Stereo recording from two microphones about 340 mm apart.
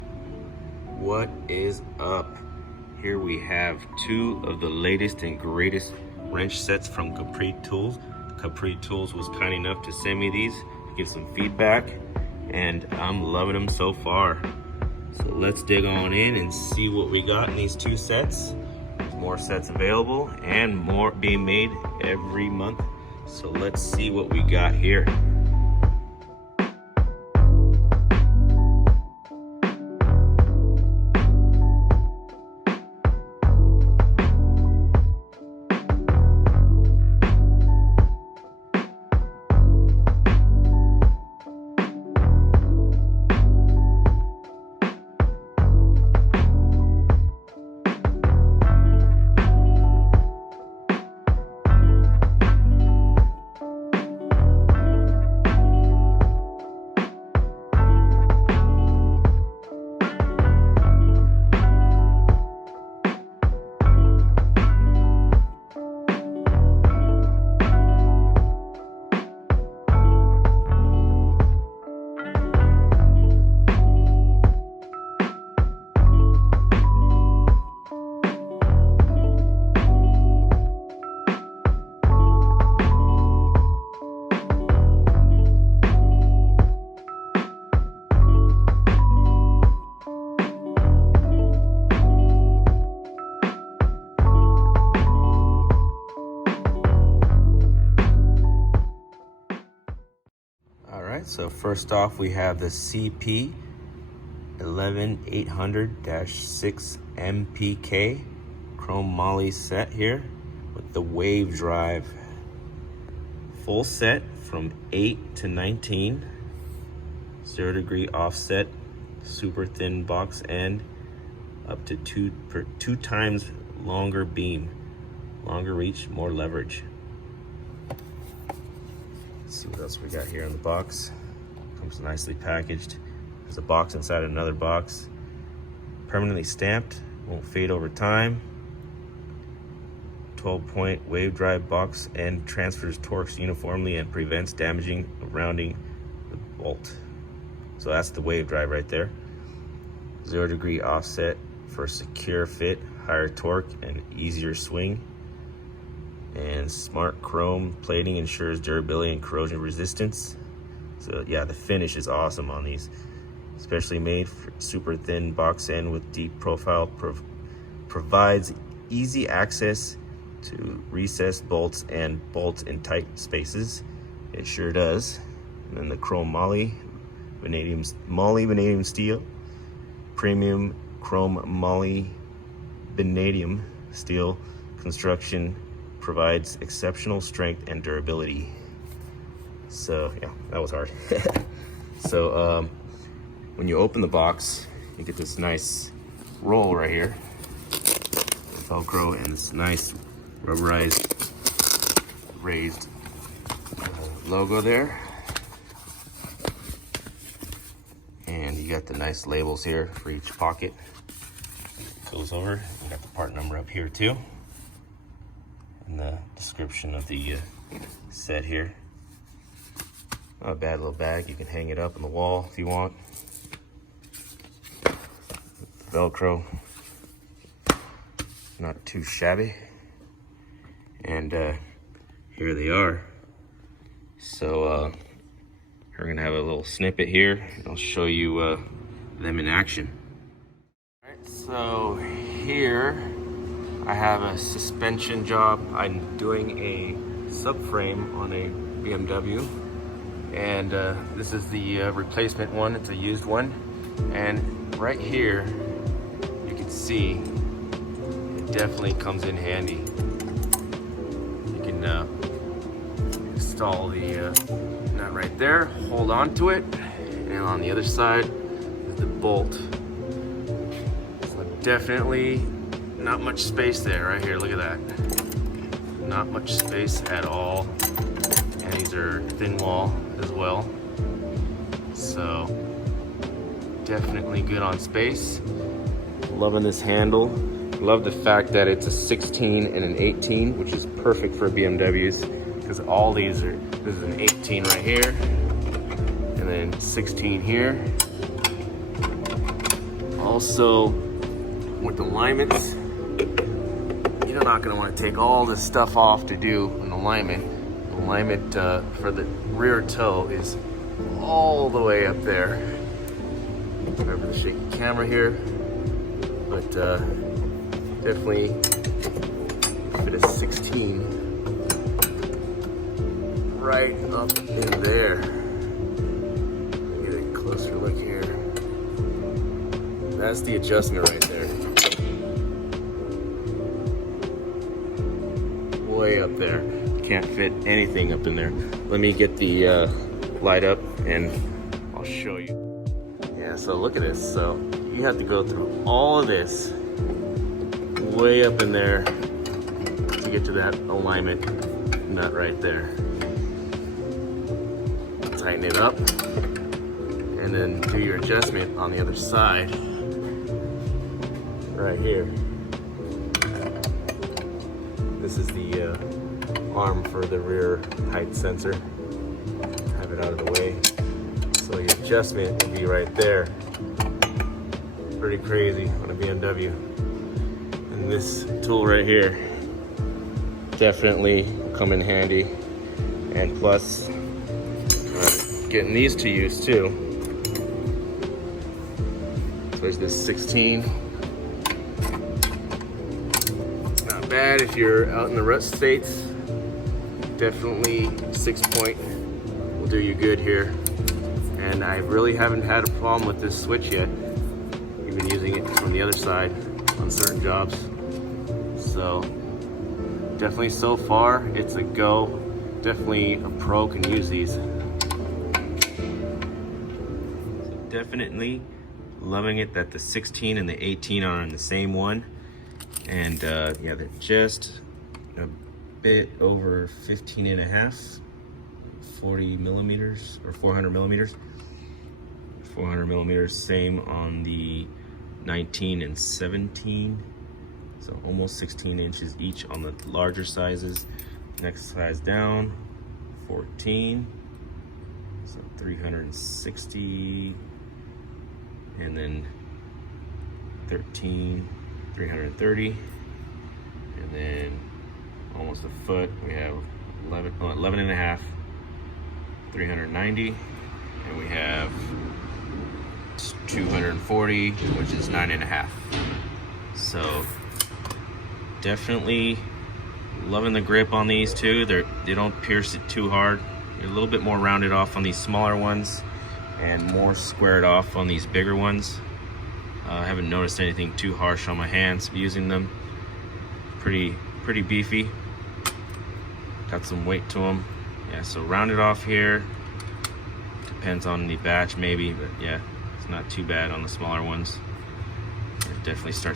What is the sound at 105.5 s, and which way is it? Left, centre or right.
Speech, centre.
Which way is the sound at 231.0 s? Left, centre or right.
Centre.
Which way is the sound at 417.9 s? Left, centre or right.
Centre.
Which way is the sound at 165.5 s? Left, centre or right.
Centre.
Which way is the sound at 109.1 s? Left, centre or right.
Centre.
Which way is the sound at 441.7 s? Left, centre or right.
Centre.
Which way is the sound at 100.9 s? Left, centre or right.
Centre.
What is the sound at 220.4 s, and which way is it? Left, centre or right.
Speech, centre.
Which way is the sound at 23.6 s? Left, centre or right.
Centre.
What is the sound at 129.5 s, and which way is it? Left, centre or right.
Speech, centre.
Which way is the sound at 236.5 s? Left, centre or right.
Centre.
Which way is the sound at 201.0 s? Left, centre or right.
Centre.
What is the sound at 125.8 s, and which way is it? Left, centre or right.
Speech, centre.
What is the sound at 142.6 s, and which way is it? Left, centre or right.
Speech, centre.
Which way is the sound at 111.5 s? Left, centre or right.
Centre.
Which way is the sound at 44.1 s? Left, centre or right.
Centre.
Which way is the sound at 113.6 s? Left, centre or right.
Centre.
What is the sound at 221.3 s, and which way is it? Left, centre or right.
Speech, left.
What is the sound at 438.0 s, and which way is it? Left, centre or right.
Speech, centre.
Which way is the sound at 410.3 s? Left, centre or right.
Centre.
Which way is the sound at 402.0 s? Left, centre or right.
Centre.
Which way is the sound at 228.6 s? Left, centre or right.
Centre.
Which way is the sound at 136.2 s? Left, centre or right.
Centre.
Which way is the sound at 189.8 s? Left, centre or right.
Centre.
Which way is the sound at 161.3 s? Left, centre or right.
Centre.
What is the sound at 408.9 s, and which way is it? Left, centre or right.
Music, centre.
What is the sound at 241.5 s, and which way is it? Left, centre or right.
Speech, centre.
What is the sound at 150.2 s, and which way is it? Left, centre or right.
Speech, centre.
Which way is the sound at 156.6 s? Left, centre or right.
Centre.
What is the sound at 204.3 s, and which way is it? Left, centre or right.
Speech, centre.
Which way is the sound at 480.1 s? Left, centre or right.
Centre.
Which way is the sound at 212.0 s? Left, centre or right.
Centre.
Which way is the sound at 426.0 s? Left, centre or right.
Centre.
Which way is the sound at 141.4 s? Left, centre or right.
Centre.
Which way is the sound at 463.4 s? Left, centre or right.
Centre.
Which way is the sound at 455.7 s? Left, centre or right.
Centre.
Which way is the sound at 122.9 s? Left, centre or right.
Centre.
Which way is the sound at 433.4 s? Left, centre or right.
Centre.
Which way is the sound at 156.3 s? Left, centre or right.
Left.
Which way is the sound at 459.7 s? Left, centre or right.
Centre.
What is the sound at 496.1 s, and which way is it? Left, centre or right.
Speech, centre.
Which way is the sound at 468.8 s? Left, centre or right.
Centre.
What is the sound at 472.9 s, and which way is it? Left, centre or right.
Speech, centre.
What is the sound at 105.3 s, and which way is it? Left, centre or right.
Speech, left.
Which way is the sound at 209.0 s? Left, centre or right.
Centre.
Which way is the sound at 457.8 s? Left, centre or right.
Centre.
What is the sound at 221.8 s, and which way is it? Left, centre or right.
Speech, centre.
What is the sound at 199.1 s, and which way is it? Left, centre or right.
Speech, centre.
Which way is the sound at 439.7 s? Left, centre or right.
Centre.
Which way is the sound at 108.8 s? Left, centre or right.
Centre.